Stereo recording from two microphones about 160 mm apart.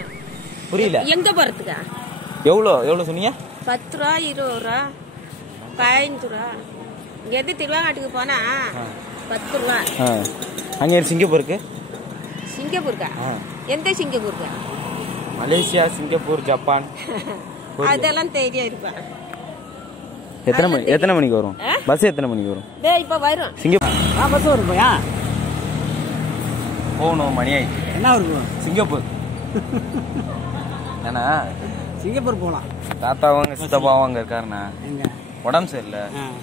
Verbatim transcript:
புரியல. எங்க போறதுக்கா? எவ்வளோ எவ்வளோ சொன்னீங்க? பத்து ரூபா இருபது ரூபா பதினஞ்சு ரூபா. எது திருவாங்காட்டுக்கு போனா பத்து ரூபா. அங்கே சிங்கப்பூருக்கு? சிங்கப்பூருக்கா? எந்த சிங்கப்பூருக்கா? மலேசியா, சிங்கப்பூர், ஜப்பான் அதெல்லாம் தெரியா இருப்பா. எத்தனை மணி எத்தனை மணிக்கு வரும் பஸ்? எத்தனை மணிக்கு வரும்? இப்போ வரும் சிங்கப்பூர் பஸ் வரும். போயா போகணும், மணி ஆயிடுச்சு. என்ன இருக்கும்? சிங்கப்பூர். ஏன்னா சிங்கப்பூர் போகலாம். தாத்தாவாங்க சித்தப்பாவாங்க இருக்காருண்ணா. உடம்பு சரியில்லை.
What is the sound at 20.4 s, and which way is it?
A man's voice, 25° left (ahead or behind).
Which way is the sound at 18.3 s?
90° right.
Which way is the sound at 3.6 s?
90° right.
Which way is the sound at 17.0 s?
80° right.